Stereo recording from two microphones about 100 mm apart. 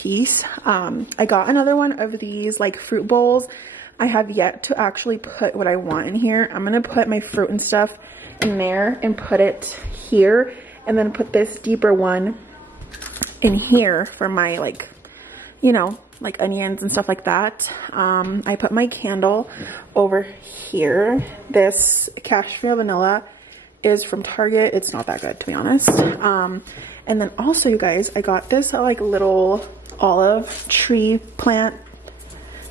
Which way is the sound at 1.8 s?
50° left (ahead or behind).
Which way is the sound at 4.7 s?
75° left (ahead or behind).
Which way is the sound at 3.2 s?
20° left (ahead or behind).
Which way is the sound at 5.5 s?
60° left (ahead or behind).